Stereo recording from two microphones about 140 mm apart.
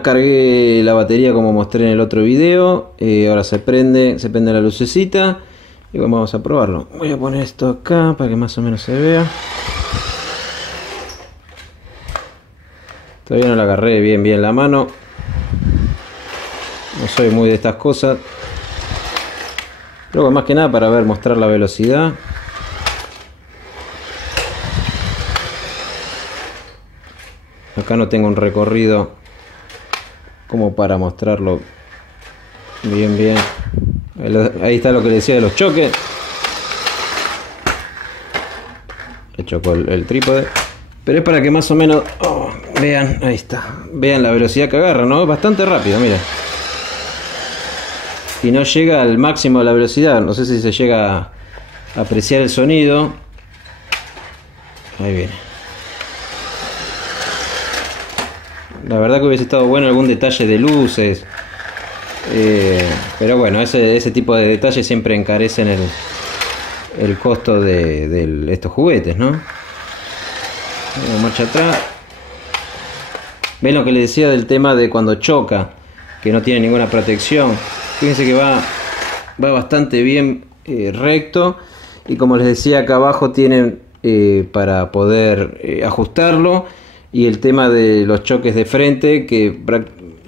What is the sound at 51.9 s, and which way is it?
Speech, 60° left (ahead or behind).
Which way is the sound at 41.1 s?
90° left.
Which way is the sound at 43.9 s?
50° left (ahead or behind).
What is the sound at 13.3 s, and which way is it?
Speech, 45° left (ahead or behind).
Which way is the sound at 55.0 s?
60° left (ahead or behind).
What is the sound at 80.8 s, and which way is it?
Speech, 45° left (ahead or behind).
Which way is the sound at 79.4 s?
85° left.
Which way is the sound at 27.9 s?
50° left (ahead or behind).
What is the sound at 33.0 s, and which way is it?
Speech, 50° left (ahead or behind).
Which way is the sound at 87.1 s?
35° left (ahead or behind).